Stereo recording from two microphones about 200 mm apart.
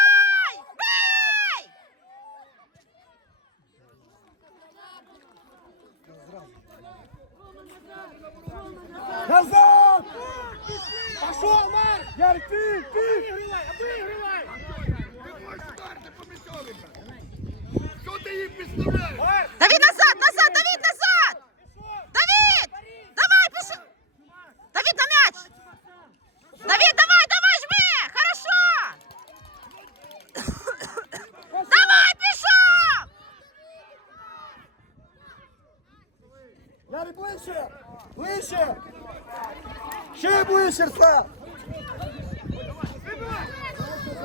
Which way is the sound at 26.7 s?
10° right (ahead or behind).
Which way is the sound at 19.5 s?
10° right (ahead or behind).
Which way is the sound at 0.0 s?
10° right (ahead or behind).